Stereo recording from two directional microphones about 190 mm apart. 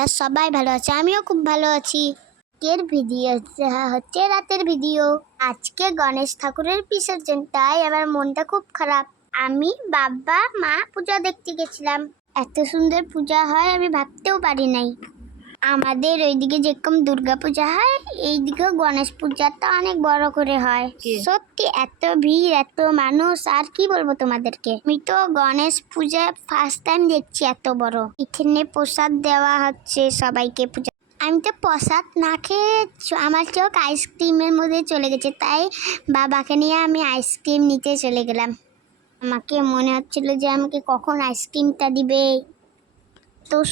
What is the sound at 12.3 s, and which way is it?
A woman's voice, 35° right (ahead or behind).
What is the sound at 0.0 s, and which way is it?
Speech, 45° right (ahead or behind).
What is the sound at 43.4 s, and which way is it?
A woman's voice, 35° right (ahead or behind).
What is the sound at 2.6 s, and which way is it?
A child's voice, 25° right (ahead or behind).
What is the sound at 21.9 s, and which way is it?
A child's voice, 35° right (ahead or behind).